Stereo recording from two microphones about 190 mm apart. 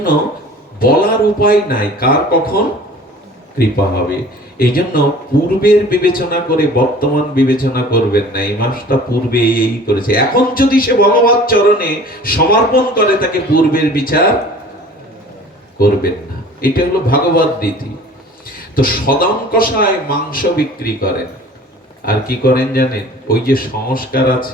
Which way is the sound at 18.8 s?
50° left (ahead or behind).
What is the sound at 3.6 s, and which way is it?
Speech, 50° left (ahead or behind).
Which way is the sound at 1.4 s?
50° left (ahead or behind).